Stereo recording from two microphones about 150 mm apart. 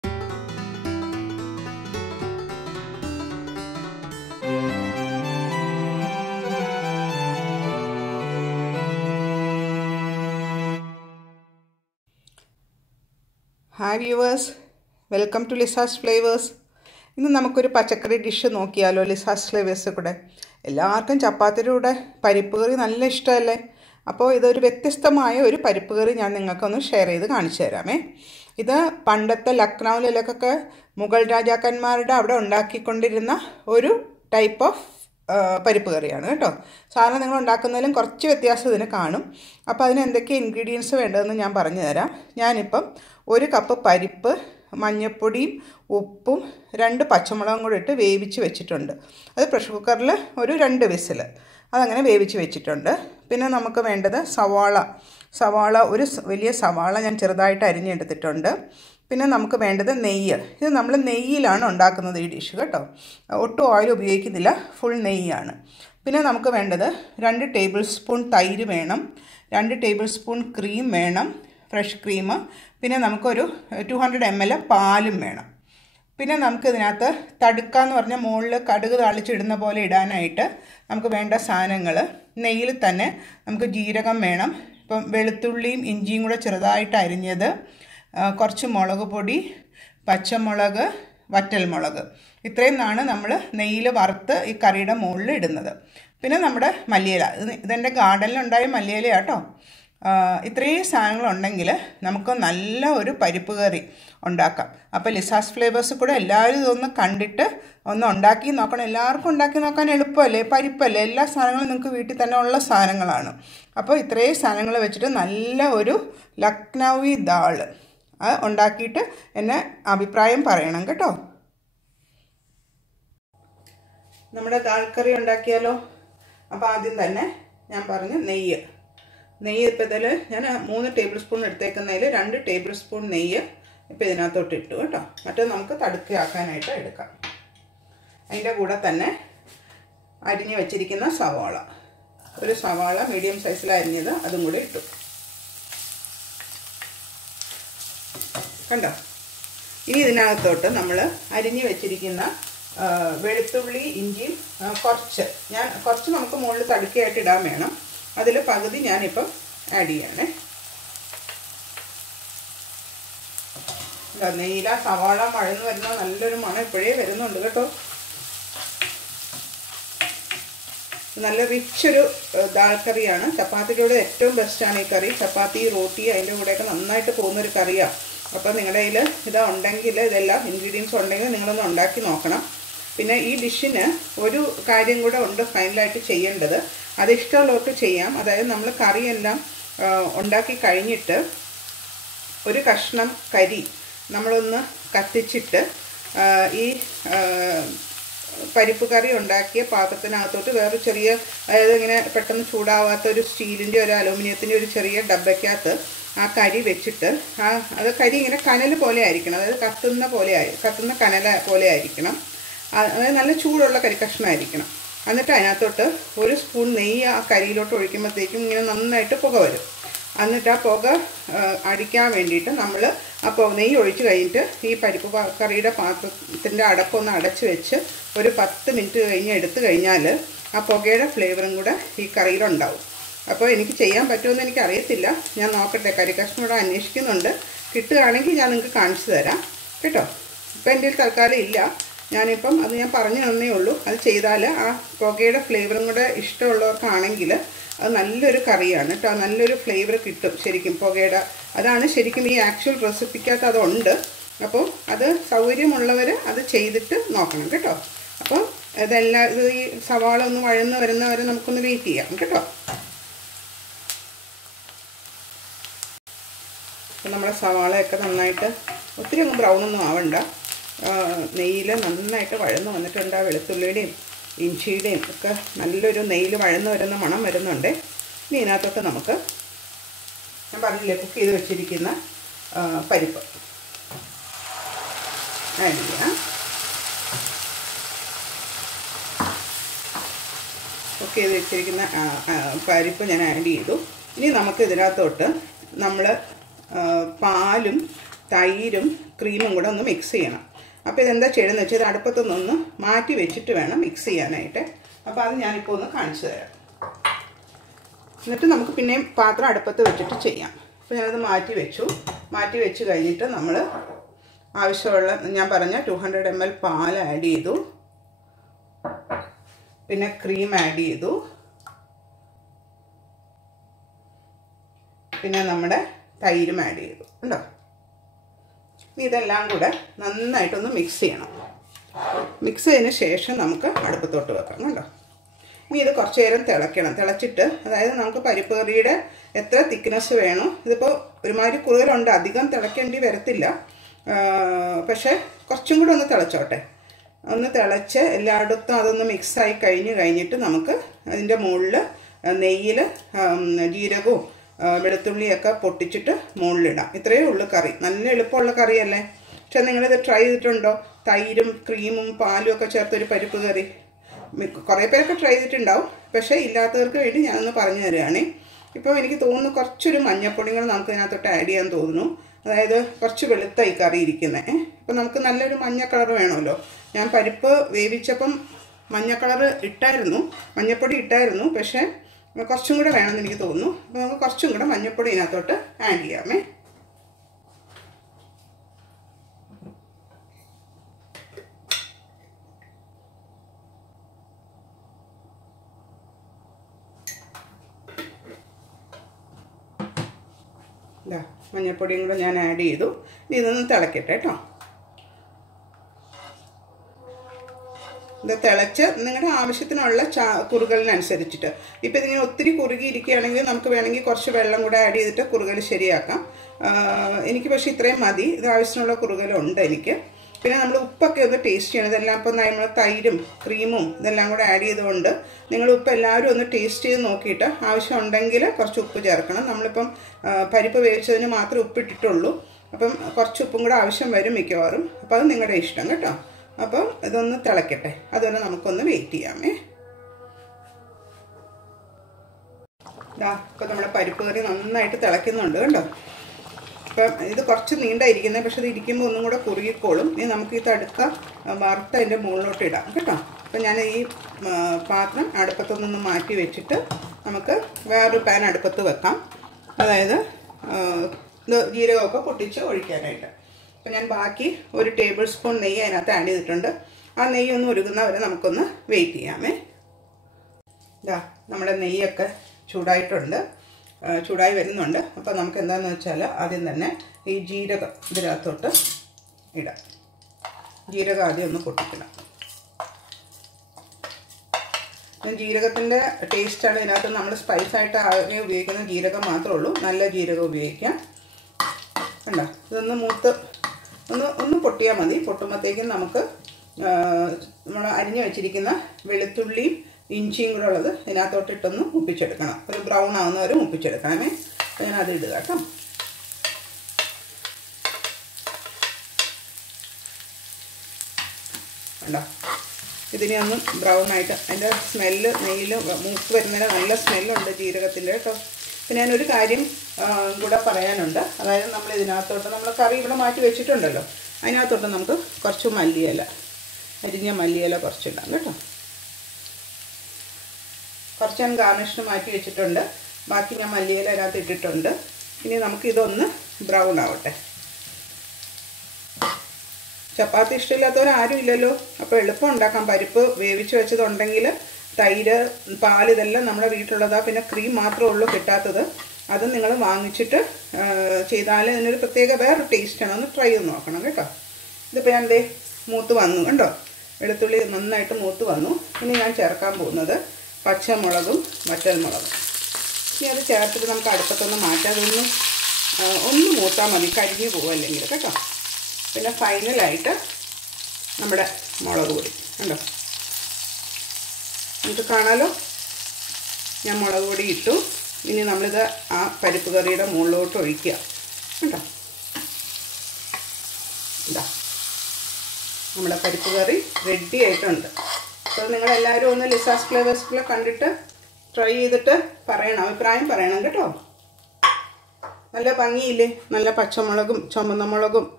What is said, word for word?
Hi viewers, welcome to Lisa's Flavors. ഇന്ന് നമുക്കൊരു പച്ചക്കറി ഡിഷ് നോക്കിയാലോ ലിസാസ് ഫ്ലേവേഴ്സ് കൂടെ. എല്ലാവർക്കും ചപ്പാത്തിയുടെ കൂടെ പരിപ്പ് കറി നല്ല ഇഷ്ടമല്ലേ? അപ്പോൾ ഇതൊരു വ്യത്യസ്തമായ ഒരു പരിപ്പ് കറി ഞാൻ നിങ്ങൾക്കൊന്ന് ഷെയർ ചെയ്ത് കാണിച്ചു തരാമേ. ഇത് പണ്ടത്തെ ലക്നൗവിലൊക്കെ മുഗൾ രാജാക്കന്മാരുടെ അവിടെ ഉണ്ടാക്കിക്കൊണ്ടിരുന്ന ഒരു ടൈപ്പ് ഓഫ് പരിപ്പ് കറിയാണ് കേട്ടോ. സാധാരണ നിങ്ങൾ ഉണ്ടാക്കുന്നതിലും കുറച്ച് വ്യത്യാസം ഇതിന് കാണും. അപ്പോൾ അതിന് എന്തൊക്കെ ഇൻഗ്രീഡിയൻസ് വേണ്ടതെന്ന് ഞാൻ പറഞ്ഞു തരാം. ഞാനിപ്പം ഒരു കപ്പ് പരിപ്പ് മഞ്ഞൾപ്പൊടിയും ഉപ്പും രണ്ട് പച്ചമുളകും കൂടി ഇട്ട് വേവിച്ച് വെച്ചിട്ടുണ്ട്. അത് പ്രഷർ കുക്കറിൽ ഒരു രണ്ട് വിസിൽ അതങ്ങനെ വേവിച്ച് വെച്ചിട്ടുണ്ട്. പിന്നെ നമുക്ക് വേണ്ടത് സവാള സവാള ഒരു വലിയ സവാള ഞാൻ ചെറുതായിട്ട് അരിഞ്ഞെടുത്തിട്ടുണ്ട്. പിന്നെ നമുക്ക് വേണ്ടത് നെയ്യ്. ഇത് നമ്മൾ നെയ്യിലാണ് ഉണ്ടാക്കുന്നത് ഈ ഡിഷ് കേട്ടോ. ഒട്ടും ഓയിൽ ഉപയോഗിക്കുന്നില്ല, ഫുൾ നെയ്യാണ്. പിന്നെ നമുക്ക് വേണ്ടത് രണ്ട് ടേബിൾ സ്പൂൺ തൈര് വേണം, രണ്ട് ടേബിൾ സ്പൂൺ ക്രീം വേണം, ഫ്രഷ് ക്രീം. പിന്നെ നമുക്കൊരു ടു ഹൺഡ്രഡ് എം എൽ പാലും വേണം. പിന്നെ നമുക്കിതിനകത്ത് തടുക്കാന്ന് പറഞ്ഞാൽ മുകളിൽ കടുക് താളിച്ചിടുന്ന പോലെ ഇടാനായിട്ട് നമുക്ക് വേണ്ട സാധനങ്ങൾ നെയ്യിൽ തന്നെ നമുക്ക് ജീരകം വേണം. ഇപ്പം വെളുത്തുള്ളിയും ഇഞ്ചിയും കൂടെ ചെറുതായിട്ട് അരിഞ്ഞത്, കുറച്ച് മുളക് പൊടി, പച്ചമുളക്, വറ്റൽമുളക്, ഇത്രയും നാണ് നമ്മൾ നെയ്യിൽ വറുത്ത് ഈ കറിയുടെ മുകളിൽ ഇടുന്നത്. പിന്നെ നമ്മുടെ മല്ലിയില, ഇതെൻ്റെ ഗാർഡനിലുണ്ടായ മല്ലിയില കേട്ടോ. ഇത്രയും സാധനങ്ങളുണ്ടെങ്കിൽ നമുക്ക് നല്ല ഒരു പരിപ്പ് കറി ഉണ്ടാക്കാം. അപ്പോൾ ലിസാസ് ഫ്ലേവേഴ്സ് കൂടെ എല്ലാവരും ഇതൊന്ന് കണ്ടിട്ട് ഒന്ന് ഉണ്ടാക്കി നോക്കണം. എല്ലാവർക്കും ഉണ്ടാക്കി നോക്കാൻ എളുപ്പമല്ലേ, പരിപ്പല്ലേ, എല്ലാ സാധനങ്ങളും നിങ്ങൾക്ക് വീട്ടിൽ തന്നെ ഉള്ള സാധനങ്ങളാണ്. അപ്പോൾ ഇത്രയും സാധനങ്ങൾ വെച്ചിട്ട് നല്ല ഒരു ലക്നൗവി ദാൾ അത് ഉണ്ടാക്കിയിട്ട് എന്നെ അഭിപ്രായം പറയണം കേട്ടോ. നമ്മുടെ ദാൽ കറി ഉണ്ടാക്കിയാലോ. അപ്പോൾ ആദ്യം തന്നെ ഞാൻ പറഞ്ഞു നെയ്യ് നെയ്യ് ഇപ്പോൾ ഇതിൽ ഞാൻ മൂന്ന് ടേബിൾ സ്പൂൺ എടുത്തേക്കുന്നതിൽ രണ്ട് ടേബിൾ സ്പൂൺ നെയ്യ് ഇപ്പോൾ ഇതിനകത്തോട്ട് ഇട്ടു കേട്ടോ. മറ്റേ നമുക്ക് തടുക്കയാക്കാനായിട്ട് എടുക്കാം. അതിൻ്റെ കൂടെ തന്നെ അരിഞ്ഞ് വെച്ചിരിക്കുന്ന സവാള, ഒരു സവാള മീഡിയം സൈസിൽ അരിഞ്ഞത് അതും കൂടി ഇട്ടു. കണ്ടോ? ഇനി ഇതിനകത്തോട്ട് നമ്മൾ അരിഞ്ഞ് വെച്ചിരിക്കുന്ന വെളുത്തുള്ളി ഇഞ്ചിയും കുറച്ച് ഞാൻ കുറച്ച് നമുക്ക് മുകളിൽ തടുക്കയായിട്ട് ഇടാൻ വേണം. അതിൽ പകുതി ഞാനിപ്പം ആഡ് ചെയ്യണേ. നെയ്യില സവാള മഴന്ന് വരുന്ന നല്ലൊരു മണം ഇപ്പോഴേ വരുന്നുണ്ട് കേട്ടോ. നല്ല റിച്ചൊരു ദാൽ കറിയാണ്. ചപ്പാത്തിയുടെ കൂടെ ഏറ്റവും ബെസ്റ്റാണ് ഈ കറി. ചപ്പാത്തി റോട്ടി അതിൻ്റെ കൂടെയൊക്കെ നന്നായിട്ട് പോകുന്നൊരു കറിയാണ്. അപ്പോൾ നിങ്ങളുടെ കയ്യിൽ ഇത് ഉണ്ടെങ്കിൽ, ഇതെല്ലാം ഇൻഗ്രീഡിയൻസ് ഉണ്ടെങ്കിൽ നിങ്ങളൊന്ന് ഉണ്ടാക്കി നോക്കണം. പിന്നെ ഈ ഡിഷിന് ഒരു കാര്യം കൂടെ ഉണ്ട് ഫൈനലായിട്ട് ചെയ്യേണ്ടത്. അത് ഇഷ്ടമുള്ളവർക്ക് ചെയ്യാം. അതായത് നമ്മൾ കറിയെല്ലാം ഉണ്ടാക്കി കഴിഞ്ഞിട്ട് ഒരു കഷ്ണം കരി നമ്മളൊന്ന് കത്തിച്ചിട്ട് ഈ പരിപ്പ് കറി ഉണ്ടാക്കിയ പാത്രത്തിനകത്തോട്ട് വേറെ ചെറിയ, അതായത് ഇങ്ങനെ പെട്ടെന്ന് ചൂടാവാത്ത ഒരു സ്റ്റീലിൻ്റെ ഒരു അലൂമിനിയത്തിൻ്റെ ഒരു ചെറിയ ഡബ്ബയ്ക്കകത്ത് ആ കരി വെച്ചിട്ട് ആ അത് കരി ഇങ്ങനെ കനൽ പോലെ ആയിരിക്കണം. അതായത് കത്തുന്ന പോലെ ആയി കത്തുന്ന കനല പോലെ ആയിരിക്കണം. അതായത് നല്ല ചൂടുള്ള കരി കഷ്ണമായിരിക്കണം. എന്നിട്ട് അതിനകത്തോട്ട് ഒരു സ്പൂൺ നെയ്യ് ആ കരിയിലോട്ട് ഒഴിക്കുമ്പോഴത്തേക്കും ഇങ്ങനെ നന്നായിട്ട് പുക വരും. എന്നിട്ട് ആ പുക അടിക്കാൻ വേണ്ടിയിട്ട് നമ്മൾ ആ പുക നെയ്യ് ഒഴിച്ച് കഴിഞ്ഞിട്ട് ഈ പരിപ്പ് കറിയുടെ പാത്രത്തിൻ്റെ അടപ്പൊന്ന് അടച്ച് വെച്ച് ഒരു പത്ത് മിനിറ്റ് കഴിഞ്ഞ് എടുത്തു കഴിഞ്ഞാൽ ആ പുകയുടെ ഫ്ലേവറും കൂടെ ഈ കറിയിലുണ്ടാവും. അപ്പോൾ എനിക്ക് ചെയ്യാൻ പറ്റുമെന്ന് എനിക്ക് അറിയത്തില്ല. ഞാൻ നോക്കട്ടെ, കറി കഷ്ണം ഇവിടെ അന്വേഷിക്കുന്നുണ്ട്. കിട്ടുകയാണെങ്കിൽ ഞാൻ നിങ്ങൾക്ക് കാണിച്ചു തരാം കേട്ടോ. ഇപ്പം എൻ്റെ തൽക്കാലം ഇല്ല. ഞാനിപ്പം അത് ഞാൻ പറഞ്ഞു തന്നേ ഉള്ളൂ. അത് ചെയ്താൽ ആ പുകയുടെ ഫ്ലേവറും കൂടെ ഇഷ്ടമുള്ളവർക്കാണെങ്കിൽ അത് നല്ലൊരു കറിയാണ് കേട്ടോ. നല്ലൊരു ഫ്ലേവർ കിട്ടും ശരിക്കും പുകയുടെ. അതാണ് ശരിക്കും ഈ ആക്ച്വൽ റെസിപ്പിക്കകത്ത് അതുണ്ട്. അപ്പോൾ അത് സൗകര്യമുള്ളവർ അത് ചെയ്തിട്ട് നോക്കണം കേട്ടോ. അപ്പോൾ ഇതെല്ലാം ഇത് ഈ സവാള ഒന്ന് വഴന്ന് വരുന്നവരെ നമുക്കൊന്ന് വെയിറ്റ് ചെയ്യാം കേട്ടോ. അപ്പോൾ നമ്മുടെ സവാളയൊക്കെ നന്നായിട്ട് ഒത്തിരി അങ്ങ് ബ്രൗണൊന്നും ആവണ്ട. നെയ്യിൽ നന്നായിട്ട് വഴന്ന് വന്നിട്ടുണ്ട്. ആ വെളുത്തുള്ളിയുടെയും ഇഞ്ചിയുടെയും ഒക്കെ നല്ലൊരു നെയ്യിൽ വഴന്ന് വരുന്ന മണം വരുന്നുണ്ട്. ഇനി ഇതിനകത്തൊക്കെ നമുക്ക് ഞാൻ പറഞ്ഞില്ലേ കുക്ക് ചെയ്ത് വെച്ചിരിക്കുന്ന പരിപ്പ് ആഡ് ചെയ്യാം. കുക്ക് ചെയ്ത് വെച്ചിരിക്കുന്ന പരിപ്പ് ഞാൻ ആഡ് ചെയ്തു. ഇനി നമുക്ക് ഇതിനകത്തോട്ട് നമ്മൾ പാലും തൈരും ക്രീമും കൂടെ ഒന്ന് മിക്സ് ചെയ്യണം. അപ്പോൾ ഇതെന്താ ചെയ്യണമെന്ന് വെച്ചാൽ ഇത് അടുപ്പത്തൊന്നൊന്ന് മാറ്റി വെച്ചിട്ട് വേണം മിക്സ് ചെയ്യാനായിട്ട്. അപ്പോൾ അത് ഞാനിപ്പോൾ ഒന്ന് കാണിച്ചു തരാം. എന്നിട്ട് നമുക്ക് പിന്നെയും പാത്രം അടുപ്പത്ത് വെച്ചിട്ട് ചെയ്യാം. അപ്പോൾ ഞാനത് മാറ്റി വെച്ചു. മാറ്റി വെച്ച് കഴിഞ്ഞിട്ട് നമ്മൾ ആവശ്യമുള്ള ഞാൻ പറഞ്ഞ ടു ഹൺഡ്രഡ് എം എൽ പാൽ ആഡ് ചെയ്തു. പിന്നെ ക്രീം ആഡ് ചെയ്തു. പിന്നെ നമ്മുടെ തൈരും ആഡ് ചെയ്തു ഉണ്ടോ. ഇതെല്ലാം കൂടെ നന്നായിട്ടൊന്ന് മിക്സ് ചെയ്യണം. മിക്സ് ചെയ്തതിന് ശേഷം നമുക്ക് അടുപ്പത്തോട്ട് വെക്കാം കണ്ടോ. ഇനി ഇത് കുറച്ച് നേരം തിളയ്ക്കണം. തിളച്ചിട്ട് അതായത് നമുക്ക് പരിപ്പ് കറിയുടെ എത്ര തിക്നെസ് വേണോ, ഇതിപ്പോൾ ഒരുമാതിരി കൂടുതലുണ്ട്, അധികം തിളയ്ക്കേണ്ടി വരത്തില്ല. പക്ഷേ കുറച്ചും കൂടെ ഒന്ന് തിളച്ചോട്ടെ. ഒന്ന് തിളച്ച് എല്ലായിടത്തും അതൊന്ന് മിക്സായി കഴിഞ്ഞ് കഴിഞ്ഞിട്ട് നമുക്ക് അതിൻ്റെ മുകളിൽ നെയ്യിൽ ജീരകവും വെളുത്തുള്ളിയൊക്കെ പൊട്ടിച്ചിട്ട് മുകളിലിടാം. ഇത്രയേ ഉള്ളൂ കറി. നല്ല എളുപ്പമുള്ള കറിയല്ലേ. പക്ഷെ നിങ്ങളിത് ട്രൈ ചെയ്തിട്ടുണ്ടോ? തൈരും ക്രീമും പാലും ഒക്കെ ചേർത്തൊരു പരിപ്പ് കറി കുറേ പേരൊക്കെ ട്രൈ ചെയ്തിട്ടുണ്ടാവും. പക്ഷേ ഇല്ലാത്തവർക്ക് വേണ്ടി ഞാനൊന്ന് പറഞ്ഞു തരികയാണ്. ഇപ്പോൾ എനിക്ക് തോന്നുന്നു കുറച്ചൊരു മഞ്ഞപ്പൊടികൾ നമുക്ക് ഇതിനകത്തോട്ട് ആഡ് ചെയ്യാൻ തോന്നുന്നു. അതായത് കുറച്ച് വെളുത്ത ഈ കറി ഇരിക്കുന്നത്. അപ്പോൾ നമുക്ക് നല്ലൊരു മഞ്ഞ കളർ വേണമല്ലോ. ഞാൻ പരിപ്പ് വേവിച്ചപ്പം മഞ്ഞ കളർ ഇട്ടായിരുന്നു, മഞ്ഞപ്പൊടി ഇട്ടായിരുന്നു. പക്ഷേ കുറച്ചും കൂടെ വേണമെന്ന് എനിക്ക് തോന്നുന്നു. അപ്പോൾ നമുക്ക് കുറച്ചും കൂടെ മഞ്ഞപ്പൊടി ഇതിനകത്തോട്ട് ആഡ് ചെയ്യാമേ. ഇതാ മഞ്ഞപ്പൊടിയും കൂടെ ഞാൻ ആഡ് ചെയ്തു. ഇതൊന്ന് തിളക്കട്ടെ കേട്ടോ. ഇത് തിളച്ച് നിങ്ങളുടെ ആവശ്യത്തിനുള്ള ചാ കുറുകലിനനുസരിച്ചിട്ട്. ഇപ്പോൾ ഇതിങ്ങനെ ഒത്തിരി കുറുകിയിരിക്കുകയാണെങ്കിൽ നമുക്ക് വേണമെങ്കിൽ കുറച്ച് വെള്ളം കൂടെ ആഡ് ചെയ്തിട്ട് കുറുകൽ ശരിയാക്കാം. എനിക്ക് പക്ഷേ ഇത്രയും മതി. ഇത് ആവശ്യത്തിനുള്ള കുറുകലുണ്ട് എനിക്ക്. പിന്നെ നമ്മൾ ഉപ്പൊക്കെ ഒന്ന് ടേസ്റ്റ് ചെയ്യണം. ഇതെല്ലാം ഇപ്പം നമ്മൾ തൈരും ക്രീമും ഇതെല്ലാം കൂടെ ആഡ് ചെയ്തുകൊണ്ട് നിങ്ങൾ ഉപ്പ് എല്ലാവരും ഒന്ന് ടേസ്റ്റ് ചെയ്ത് നോക്കിയിട്ട് ആവശ്യം ഉണ്ടെങ്കിൽ കുറച്ച് ഉപ്പ് ചേർക്കണം. നമ്മളിപ്പം പരിപ്പ് വേവിച്ചതിന് മാത്രമേ ഉപ്പിട്ടിട്ടുള്ളൂ. അപ്പം കുറച്ച് ഉപ്പും കൂടെ ആവശ്യം വരും മിക്കവാറും. അപ്പോൾ അത് നിങ്ങളുടെ ഇഷ്ടം കേട്ടോ. അപ്പം ഇതൊന്ന് തിളക്കട്ടെ, അതുവരെ നമുക്കൊന്ന് വെയിറ്റ് ചെയ്യാമേ. ഇതാ ഇപ്പം നമ്മുടെ പരിപ്പ് കറി നന്നായിട്ട് തിളയ്ക്കുന്നുണ്ട് കണ്ടോ. അപ്പം ഇത് കുറച്ച് നീണ്ടായിരിക്കുന്നത്, പക്ഷെ ഇത് ഇരിക്കുമ്പോൾ ഒന്നും കൂടെ കുറുകിക്കോളും. ഇനി നമുക്ക് ഈ തടുക്ക വറുത്ത അതിൻ്റെ മുകളിലോട്ട് ഇടാം കേട്ടോ. അപ്പം ഞാൻ ഈ പാത്രം അടുപ്പത്തൊന്നൊന്ന് മാറ്റി വെച്ചിട്ട് നമുക്ക് വേറൊരു പാൻ അടുപ്പത്ത് വെക്കാം. അതായത് ഇത് ജീരകമൊക്കെ പൊട്ടിച്ച് ഒഴിക്കാനായിട്ട്. അപ്പം ഞാൻ ബാക്കി ഒരു ടേബിൾ സ്പൂൺ നെയ്യ് അതിനകത്ത് ആഡ് ചെയ്തിട്ടുണ്ട്. ആ നെയ്യ് ഒന്ന് ഉരുകുന്നവരെ നമുക്കൊന്ന് വെയിറ്റ് ചെയ്യാമേ. ഇതാ നമ്മുടെ നെയ്യൊക്കെ ചൂടായിട്ടുണ്ട്, ചൂടായി വരുന്നുണ്ട്. അപ്പോൾ നമുക്ക് എന്താണെന്ന് വെച്ചാൽ ആദ്യം തന്നെ ഈ ജീരകം ഇതിനകത്തോട്ട് ഇടാം. ജീരകം ആദ്യം ഒന്ന് പൊട്ടിക്കണം. ജീരകത്തിൻ്റെ ടേസ്റ്റാണ് ഇതിനകത്ത്. നമ്മൾ സ്പൈസായിട്ട് ആകെ ഉപയോഗിക്കുന്ന ജീരകം മാത്രമേ ഉള്ളൂ. നല്ല ജീരകം ഉപയോഗിക്കാം. കണ്ടോ, ഇതൊന്ന് മൂത്ത് ഒന്ന് ഒന്ന് പൊട്ടിയാൽ മതി. പൊട്ടുമ്പോഴത്തേക്കും നമുക്ക് നമ്മൾ അരിഞ്ഞു വെച്ചിരിക്കുന്ന വെളുത്തുള്ളിയും ഇഞ്ചിയും കൂടെ ഉള്ളത് ഇതിനകത്തോട്ടിട്ടൊന്ന് മുപ്പിച്ചെടുക്കണം. ഒരു ബ്രൗൺ ആവുന്നവരെ മുപ്പിച്ചെടുക്കണമേ. അപ്പോൾ ഞാൻ അത് ഇടുക കേട്ടോ. കണ്ടോ, ഇതിനെ ഒന്ന് ബ്രൗൺ ആയിട്ട് അതിൻ്റെ സ്മെല്ല് നെയ്യിൽ മൂത്ത് വരുന്നതിന് നല്ല സ്മെല്ലുണ്ട് ജീരകത്തിൻ്റെ കേട്ടോ. പിന്നെ ഞാനൊരു കാര്യം കൂടെ പറയാനുണ്ട്. അതായത് നമ്മൾ ഇതിനകത്തോട്ട് നമ്മൾ കറി ഇവിടെ മാറ്റി വെച്ചിട്ടുണ്ടല്ലോ, അതിനകത്തോട്ട് നമുക്ക് കുറച്ച് മല്ലിയില, അരിഞ്ഞ മല്ലിയില കുറച്ചിടാം കേട്ടോ. കുറച്ച് ഞാൻ ഗാർണിഷിന് മാറ്റി വെച്ചിട്ടുണ്ട്. ബാക്കി ഞാൻ മല്ലിയില അതിനകത്ത് ഇട്ടിട്ടുണ്ട്. ഇനി നമുക്കിതൊന്ന് ബ്രൗൺ ആവട്ടെ. ചപ്പാത്തി ഇഷ്ടമില്ലാത്തവരാരും ഇല്ലല്ലോ. അപ്പോൾ എളുപ്പം ഉണ്ടാക്കാം. പരിപ്പ് വേവിച്ച് വെച്ചതുണ്ടെങ്കിൽ തൈര് പാൽ ഇതെല്ലാം നമ്മുടെ വീട്ടിലുള്ളതാണ്. പിന്നെ ക്രീം മാത്രമേ ഉള്ളൂ കിട്ടാത്തത്. അത് നിങ്ങൾ വാങ്ങിച്ചിട്ട് ചെയ്താൽ ഇതിനൊരു പ്രത്യേക വേറെ ടേസ്റ്റാണ്. ഒന്ന് ട്രൈ ചെയ്ത് നോക്കണം കേട്ടോ. ഇതിപ്പോൾ ഞാൻ ദേ മൂത്ത് വന്നു കണ്ടോ. വെളുത്തുള്ളി നന്നായിട്ട് മൂത്ത് വന്നു. ഇനി ഞാൻ ചേർക്കാൻ പോകുന്നത് പച്ചമുളകും വറ്റൽമുളകും. ഇനി അത് ചേർത്തിട്ട് നമുക്ക് അടുപ്പത്തൊന്ന് മാറ്റാം. അതൊന്നും ഒന്ന് മൂത്താൽ മതി, കരിഞ്ഞു പോകും അല്ലെങ്കിൽ കേട്ടോ. പിന്നെ ഫൈനലായിട്ട് നമ്മുടെ മുളക് പൊടി കണ്ടോ. നമുക്ക് കാണാമല്ലോ, ഞാൻ മുളക് പൊടി ഇട്ടു. ഇനി നമ്മളിത് ആ പരിപ്പ് കറിയുടെ മുകളിലോട്ട് ഒഴിക്കുക കേട്ടോ. ഇതാ നമ്മുടെ പരിപ്പ് കറി റെഡി ആയിട്ടുണ്ട്. അപ്പോൾ നിങ്ങളെല്ലാവരും ഒന്ന് ലിസാസ് ഫ്ലേവേഴ്സിൽ കണ്ടിട്ട് ട്രൈ ചെയ്തിട്ട് പറയണം, അഭിപ്രായം പറയണം കേട്ടോ. നല്ല ഭംഗിയില്ലേ, നല്ല പച്ചമുളകും ചുമന്ന മുളകും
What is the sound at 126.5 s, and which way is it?
Speech, 25° right (ahead or behind).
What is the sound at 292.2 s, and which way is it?
A woman's voice, 50° right (ahead or behind).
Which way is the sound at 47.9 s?
Centre (ahead or behind).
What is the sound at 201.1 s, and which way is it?
Speech, 55° right (ahead or behind).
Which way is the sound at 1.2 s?
Centre (ahead or behind).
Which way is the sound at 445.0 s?
45° right (ahead or behind).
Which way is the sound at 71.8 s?
5° left (ahead or behind).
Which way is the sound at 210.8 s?
55° right (ahead or behind).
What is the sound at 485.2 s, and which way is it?
Speech, 35° right (ahead or behind).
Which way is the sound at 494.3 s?
35° right (ahead or behind).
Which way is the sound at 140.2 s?
30° right (ahead or behind).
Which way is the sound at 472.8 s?
25° right (ahead or behind).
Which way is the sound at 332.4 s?
35° right (ahead or behind).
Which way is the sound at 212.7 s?
60° right (ahead or behind).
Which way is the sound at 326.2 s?
25° right (ahead or behind).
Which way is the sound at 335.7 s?
40° right (ahead or behind).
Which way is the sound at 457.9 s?
50° right (ahead or behind).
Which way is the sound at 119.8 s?
Centre (ahead or behind).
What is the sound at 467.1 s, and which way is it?
Speech, 50° right (ahead or behind).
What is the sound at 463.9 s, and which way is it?
Speech, 45° right (ahead or behind).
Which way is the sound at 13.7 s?
Centre (ahead or behind).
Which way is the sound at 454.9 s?
55° right (ahead or behind).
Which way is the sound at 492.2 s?
35° right (ahead or behind).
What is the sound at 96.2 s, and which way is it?
A woman's voice, centre (ahead or behind).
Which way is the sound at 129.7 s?
40° right (ahead or behind).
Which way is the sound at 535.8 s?
45° right (ahead or behind).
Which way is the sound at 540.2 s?
50° right (ahead or behind).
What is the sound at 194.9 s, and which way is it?
Speech, 55° right (ahead or behind).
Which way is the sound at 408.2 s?
50° right (ahead or behind).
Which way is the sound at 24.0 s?
5° right (ahead or behind).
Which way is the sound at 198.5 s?
55° right (ahead or behind).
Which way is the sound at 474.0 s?
45° right (ahead or behind).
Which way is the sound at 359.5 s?
50° right (ahead or behind).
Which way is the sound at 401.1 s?
45° right (ahead or behind).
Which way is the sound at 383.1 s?
50° right (ahead or behind).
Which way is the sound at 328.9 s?
20° right (ahead or behind).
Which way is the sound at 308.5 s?
35° right (ahead or behind).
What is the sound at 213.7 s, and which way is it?
Speech, 55° right (ahead or behind).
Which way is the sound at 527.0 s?
40° right (ahead or behind).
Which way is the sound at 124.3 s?
45° right (ahead or behind).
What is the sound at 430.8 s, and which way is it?
Speech, 50° right (ahead or behind).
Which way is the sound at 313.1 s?
25° right (ahead or behind).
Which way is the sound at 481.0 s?
30° right (ahead or behind).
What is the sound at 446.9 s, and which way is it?
Speech, 55° right (ahead or behind).